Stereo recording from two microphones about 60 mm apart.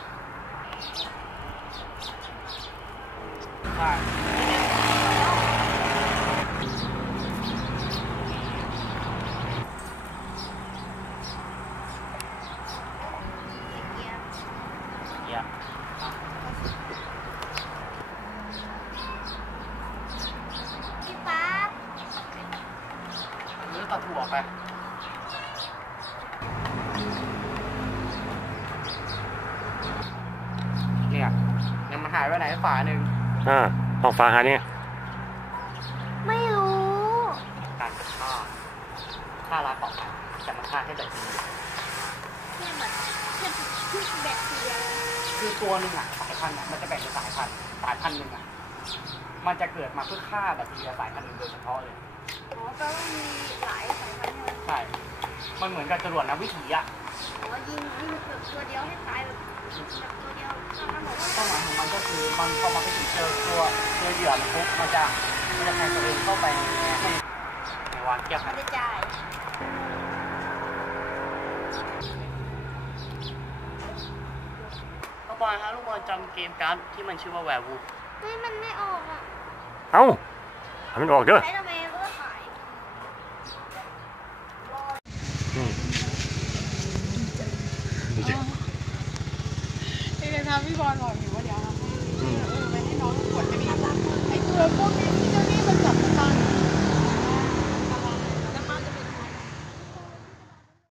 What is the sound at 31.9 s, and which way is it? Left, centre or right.
Music, centre.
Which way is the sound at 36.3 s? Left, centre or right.
Centre.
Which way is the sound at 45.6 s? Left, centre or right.
Left.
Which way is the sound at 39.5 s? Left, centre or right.
Centre.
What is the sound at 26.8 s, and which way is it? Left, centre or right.
Vehicle, left.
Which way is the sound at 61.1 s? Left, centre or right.
Left.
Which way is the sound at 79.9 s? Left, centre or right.
Centre.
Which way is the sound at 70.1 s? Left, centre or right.
Left.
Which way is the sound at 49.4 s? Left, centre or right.
Centre.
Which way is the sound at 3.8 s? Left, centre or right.
Left.